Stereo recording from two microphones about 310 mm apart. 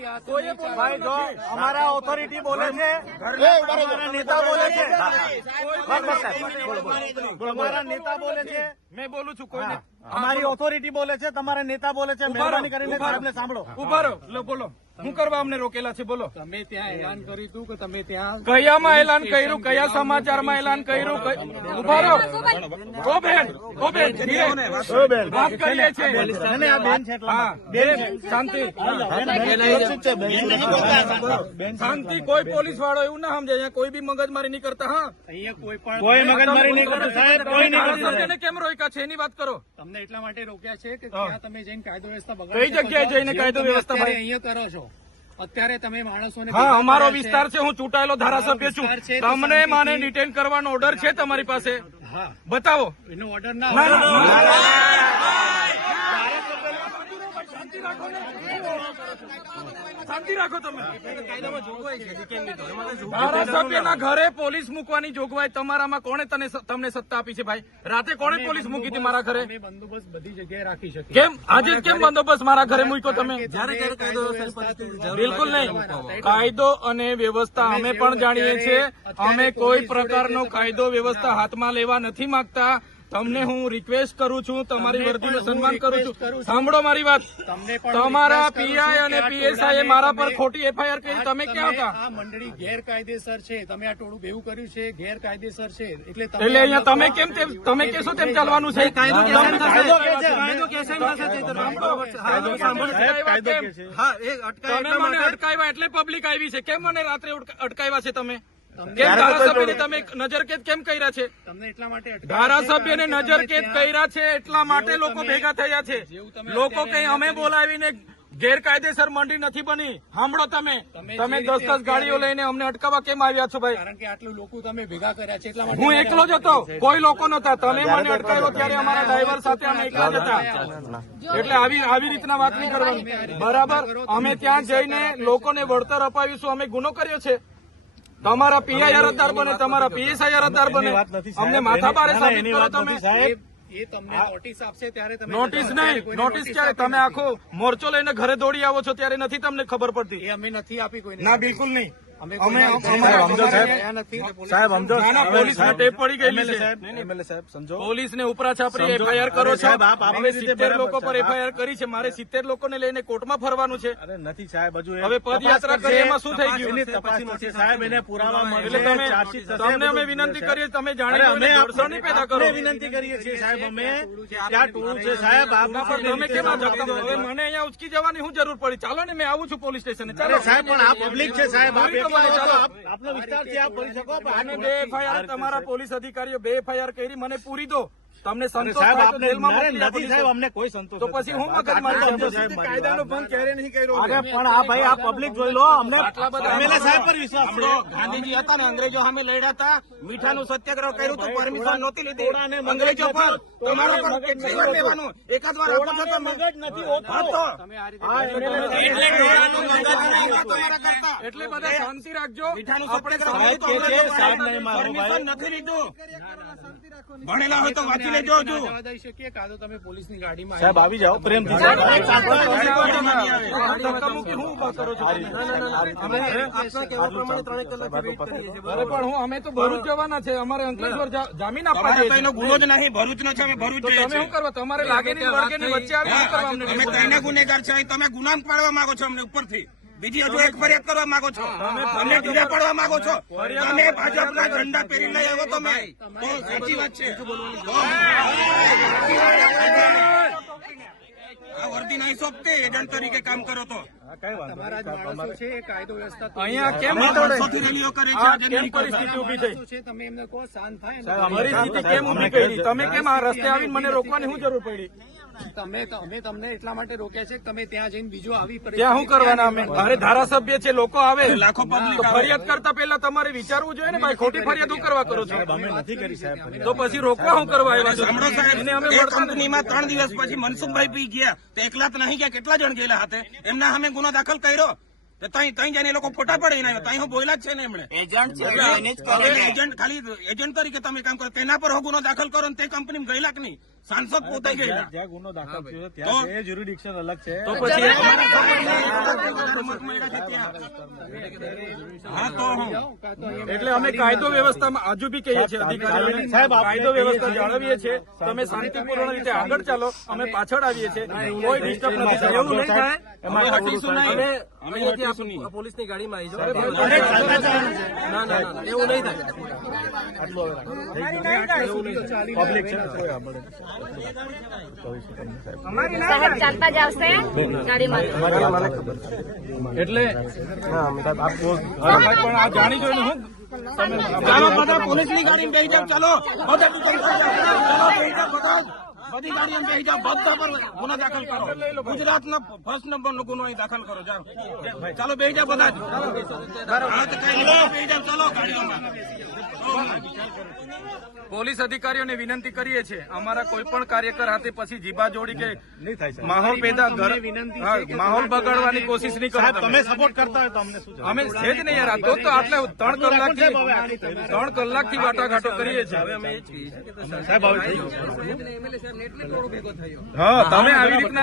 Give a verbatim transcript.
ભાઈ જો અમારા ઓથોરિટી બોલે છે, અમારા નેતા બોલે છે, અમારા નેતા બોલે છે, મેં બોલું છું, કોઈ અમારી ઓથોરિટી બોલે છે, તમારા નેતા બોલે છે, મહેરબાની કરીને સાહેબને સાંભળો. ઉભા રહો, બોલો. શું કરવા અમને રોકેલા છે? બોલો. તમે ત્યાં એલાન કર્યું હતું કે તમે ત્યાં કયામાં એલાન કર્યું, કયા સમાચારમાં એલાન કર્યું? ઉભા રહો. ઓ બેન, ઓ બેન, વાત કરીએ છીએ. શાંતિ, શાંતિ. કોઈ પોલીસ વાળો એવું ના સમજે, અહીંયા કોઈ બી મગજમારી નહીં કરતા. હા, કોઈ મગજમારી નહીં કરતું સાહેબ, કોઈ નહીં. કેમ રોક્યા છે એની વાત કરો. તમને એટલા માટે રોક્યા છે કે ત્યાં તમે જઈને કાયદો વ્યવસ્થા બગાડો. કઈ જગ્યાએ જઈને કાયદો વ્યવસ્થા ભાઈ અહીંયા કરો છો? અત્યારે તમે માણસોને, હા, અમારો વિસ્તાર છે, હું ચૂંટાયેલો ધારાસભ્ય છું. તમને મને ડિટેન કરવાનો ઓર્ડર છે તમારી પાસે? હા, બતાવો. એનો ઓર્ડર ના હોય. શાંતિ રાખો તમે. ધારાસભ્યના ઘરે પોલીસ મૂકવાની જોગવાઈ તમારામાં કોણે તને તમને સત્તા આપી છે ભાઈ? રાતે કોણે પોલીસ મૂકી હતી મારા ઘરે? બંદોબસ્ત બધી જગ્યાએ રાખી શકે. કેમ આજે કેમ બંદોબસ્ત મારા ઘરે મૂક્યો તમે? બિલકુલ નહીં. કાયદો અને વ્યવસ્થા અમે પણ જાણીએ છીએ. અમે કોઈ પ્રકારનો કાયદો વ્યવસ્થા હાથમાં લેવા નથી માંગતા. તમને હું રિક્વેસ્ટ કરું છું, તમારી વર્દીનું સન્માન કરું છું. સાંભળો મારી વાત. તમારા પીઆઈ અને પીએસઆઈ મારા પર ખોટી એફઆઈઆર કરી. તમે ક્યાં હતા? આ મંડળી ગેરકાયદેસર છે. તમે આ ટોળું ભેગું કર્યું છે, ગેરકાયદેસર છે. એટલે એટલે અહીંયા તમે કેમ તમે કેશો તેમ ચાલવાનું છે? કાયદો મને અટકાવ્યા એટલે પબ્લિક આવી છે. કેમ મને રાત્રે અટકાવ્યા છે તમે? કેમ ધારાસભ્યને તમે નજરકેદ કેમ કર્યા છે? તમને એટલા માટે ધારાસભ્યને નજરકેદ કર્યા છે એટલા માટે લોકો ભેગા થયા છે. લોકો કઈ અમે બોલાવીને ગેરકાયદેસર મંડળી નથી બની. સાંભળો, તમે તમે દસ દસ ગાડીઓ લઈને અમને અટકાવવા કેમ આવ્યા છો ભાઈ? કારણ કે આટલું લોકો તમે ભેગા કર્યા છે એટલા માટે. હું એકલો જ હતો, કોઈ લોકો નહોતા. તમે મને અટકાવ્યો ત્યારે અમારા ડ્રાઈવર સાથે અમે એકલા જ હતા. એટલે આવી આવી રીતના વાત નહીં કરવાની, બરાબર? અમે ત્યાં જઈને લોકોને વળતર અપાવીશું. અમે ગુનો કર્યો છે? તમારા પીઆઈ અરજદાર બને, તમારા પીએસઆઈ અરજદાર બને. અમને માથા ભારે સાબિત કરો તમે. એ તમને નોટિસ આપશે ત્યારે તમે. નોટિસ નહીં, નોટિસ ક્યારે? તમે આખો મોરચો લઈને ઘરે દોડી આવો છો ત્યારે નથી તમને ખબર પડતી? એ અમે નથી આપી કોઈ. ના, બિલકુલ નહીં. અમે સાહેબ સમજો, પોલીસને ટેપ પડી ગયેલી છે. એમએલએ સાહેબ સમજો, પોલીસને ઉપરા છાપરી એફઆઈઆર કરો છો. અમે સિત્તેર લોકો પર એફઆઈઆર કરી છે. મારે સિત્તેર લોકોને લઈને કોર્ટમાં ફરવાનું છે. નથી સાહેબ, હજુ હવે પદયાત્રા કરી એમાં શું થઈ ગયું? સાહેબ એને પુરાવા મળે. તમને અમે વિનંતી કરીએ, તમે જાણી દોડસોની પેદા કરો. વિનંતી કરીએ છીએ સાહેબ અમે. ત્યાં ટોળું છે સાહેબ, આપના પર તમે કેમ ધક્કા? હવે મને અહીંયા ઉચકી જવાની શું જરૂર પડી? ચાલો ને, મેં આવું છું પોલીસ સ્ટેશને. ચાલો સાહેબ, પણ આ પબ્લિક છે સાહેબ. આપનો વિસ્તાર છે, આપ કરી શકો. બે એફઆઈઆર તમારા પોલીસ અધિકારીઓ બે એફઆઈઆર કરી. મને પૂરી દો, તમને સંતોષ થાય તો જેલમાં મોકલી આપો. સાહેબ અમને કોઈ સંતોષ તો પછી હું મગજ મારી કાયદાનો ભંગ ક્યારે નહીં કર્યો. અરે પણ આ ભાઈ આ પબ્લિક જોઈ લો, અમને એમએલએ સાહેબ પર વિશ્વાસ છે. ગાંધીજી હતા ને અંગ્રેજો સામે લડ્યા હતા, મીઠાનું સત્યાગ્રહ કર્યું તો પરમિશન નહોતી લીધી અંગ્રેજો પર. તમારા પર કેટલી વાર લેવાનું, એકાદ વાર આપો છો તો મગજ નથી હોતો. એટલે બધા શાંતિ રાખજો. મીઠાનું પરમિશન નથી લીધું. ભણેલા હોય તો વાંચી લેજો. હજુ દઈ શકીએ કાં તો તમે પોલીસની ગાડીમાં સાહેબ આવી જાઓ પ્રેમથી. પણ હું અમે તો ભરૂચ જવાના છે, અમારે અંકલેશ્વર જામીન આપવા છે. એનો ગુનો જ નહીં, ભરૂચ નો છે. અમે ભરૂચ જઈએ છીએ. શું કરવા તમારે લાગે નહીં વર્ગે ની વચ્ચે આવી કરવા? અમે કઈને ગુનેગાર છે, તમે ગુનામ પાડવા માંગો છો અમને ઉપરથી. બીજી હજુ એક ફરિયાદ કરવા માંગો છો, અમને ઢીલા પડવા માંગો છો. તમે ભાજપના ઝંડા પહેરી લઈ આવો તમે તો સાચી વાત છે. આ વર્દી નહીં સોંપતે, એજન્ટ તરીકે કામ કરો તો અહીંયા કેમ રેલીઓ કરે છે? પરિસ્થિતિ ઉભી થઈ, તમે એમને કહો શાંત થાય. પરિસ્થિતિ કેમ ઉભી કરી? તમે કેમ આ રસ્તે આવીને મને રોકવાની શું જરૂર પડી? તમે અમે તમને એટલા માટે રોક્યા છે કે તમે ત્યાં જઈને બીજો આવી ત્યાં શું કરવાના? અમે અરે ધારાસભ્ય છે, લોકો આવે લાખો પબ્લિક. ફરિયાદ કરતા પહેલા તમારે વિચારવું જોઈએ ને ભાઈ, ખોટી ફરિયાદ શું કરવા કરો છો? અમે નથી કરી સાહેબ. તો પછી રોકવા શું કરવા આવ્યા? અમે કંપનીમાં ત્રણ દિવસ પછી મનસુખભાઈ પી ગયા, તો એકલા તો નહીં ગયા, કેટલા જણ ગયેલા હાથે? એમના સામે ગુનો દાખલ કર્યો. તઈ જઈને લોકો ફોટા પડે ના, તઈ હું બોલ્યા જ છે ને એમણે. એજન્ટ ખાલી એજન્ટ તરીકે તમે કામ કરો, તેના પર ગુનો દાખલ કરો. તે કંપની ગયેલા કે નહીં? સાંસદ પોતે ગયેલા. જ્યાં ગુનો દાખલ થયો ત્યાં જ્યુરિડિક્શન અલગ છે. તો પછી હા તો એટલે અમે કાયદો વ્યવસ્થામાં હજુ બી કહીએ છીએ અધિકારીઓને, સાહેબ કાયદો વ્યવસ્થા જાળવીએ છીએ, તમે શાંતિપૂર્ણ રીતે આગળ ચાલો, અમે પાછળ આવીએ છીએ, કોઈ ડિસ્ટર્બ નથી. એવું નહીં થાય, એમાં હટીશું નહીં. પોલીસની ગાડીમાં આવી જાઓ. ના ના એવું નહીં થાય. પબ્લિક છે ચાલતા જ આવશે ગાડીમાં. એટલે પણ આ જાણી જોઈને હું ચાલો બધા પોલીસની ગાડીમાં બેસી જાવ. ચાલો બધી ગાડીઓ બેસી જાવ, બધા પર ગુનો દાખલ કરો. ગુજરાતનો ફર્સ્ટ નંબર નો ગુનો અહીં દાખલ કરો. જાઓ ચાલો બેસી જાવ બધા બેસી જાવ. ચાલો ગાડીઓમાં. પોલીસ અધિકારીઓને વિનંતી કરીએ છીએ, અમારા કોઈ પણ કાર્યકર હાથે પછી જીભા જોડી કે માહોલ પેદા માહોલ બગાડવાની કોશિશ નહીં કરો. તમે સપોર્ટ કરતા હોય તો અમને શું? અમે છે જ નહીં યાર. તો તો આટલે ત્રણ કલાકથી ત્રણ કલાકથી વાટાઘાટો કરીએ છીએ. હા તમે આવી રીતના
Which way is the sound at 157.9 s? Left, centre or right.
Centre.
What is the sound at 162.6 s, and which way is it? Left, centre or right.
A man's voice, centre.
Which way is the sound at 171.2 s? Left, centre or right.
Left.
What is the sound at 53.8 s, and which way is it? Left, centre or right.
A man's voice, centre.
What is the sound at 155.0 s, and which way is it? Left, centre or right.
A man's voice, right.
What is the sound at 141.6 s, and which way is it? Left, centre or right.
A man's voice, centre.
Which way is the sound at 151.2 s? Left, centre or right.
Right.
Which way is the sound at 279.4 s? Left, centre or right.
Centre.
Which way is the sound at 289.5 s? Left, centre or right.
Centre.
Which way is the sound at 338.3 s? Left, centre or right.
Centre.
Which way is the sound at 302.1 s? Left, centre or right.
Centre.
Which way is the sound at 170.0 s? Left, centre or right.
Centre.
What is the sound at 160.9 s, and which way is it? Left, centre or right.
A man's voice, centre.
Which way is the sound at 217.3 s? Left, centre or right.
Left.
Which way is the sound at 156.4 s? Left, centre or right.
Left.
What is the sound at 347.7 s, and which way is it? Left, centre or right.
A man's voice, centre.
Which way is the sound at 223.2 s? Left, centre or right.
Centre.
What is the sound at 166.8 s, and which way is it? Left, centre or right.
A man's voice, left.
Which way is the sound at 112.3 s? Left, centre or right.
Centre.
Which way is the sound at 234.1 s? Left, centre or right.
Centre.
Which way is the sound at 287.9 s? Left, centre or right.
Centre.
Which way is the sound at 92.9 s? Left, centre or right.
Left.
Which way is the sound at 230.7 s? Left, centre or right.
Centre.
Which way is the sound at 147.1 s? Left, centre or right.
Centre.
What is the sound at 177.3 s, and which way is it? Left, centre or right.
A man's voice, centre.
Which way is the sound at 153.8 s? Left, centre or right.
Centre.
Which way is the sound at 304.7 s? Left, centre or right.
Centre.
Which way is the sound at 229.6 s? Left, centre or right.
Centre.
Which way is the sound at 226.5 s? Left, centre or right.
Centre.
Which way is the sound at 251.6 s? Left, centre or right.
Centre.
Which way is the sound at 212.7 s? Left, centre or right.
Left.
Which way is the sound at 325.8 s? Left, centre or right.
Centre.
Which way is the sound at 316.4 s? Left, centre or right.
Left.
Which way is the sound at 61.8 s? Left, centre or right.
Right.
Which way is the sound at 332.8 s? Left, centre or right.
Centre.